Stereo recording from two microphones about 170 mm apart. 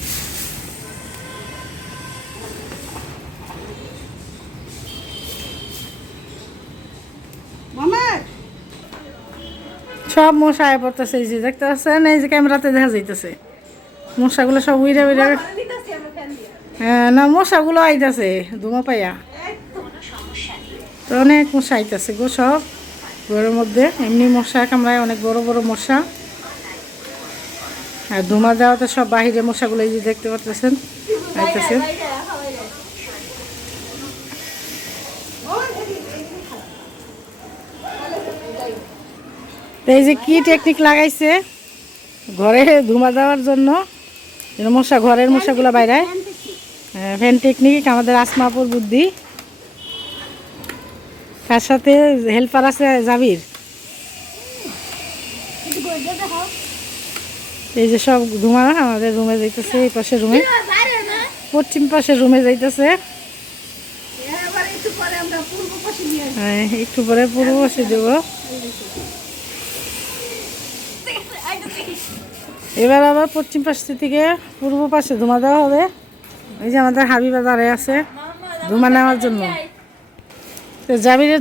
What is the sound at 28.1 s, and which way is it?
Speech, centre (ahead or behind).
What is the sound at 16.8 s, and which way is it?
A woman's voice, 5° right (ahead or behind).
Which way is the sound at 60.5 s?
75° right (ahead or behind).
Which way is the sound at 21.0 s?
Centre (ahead or behind).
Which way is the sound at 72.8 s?
Centre (ahead or behind).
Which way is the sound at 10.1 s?
5° right (ahead or behind).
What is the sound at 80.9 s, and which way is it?
Speech, centre (ahead or behind).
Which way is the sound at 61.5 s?
10° left (ahead or behind).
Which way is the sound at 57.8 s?
5° left (ahead or behind).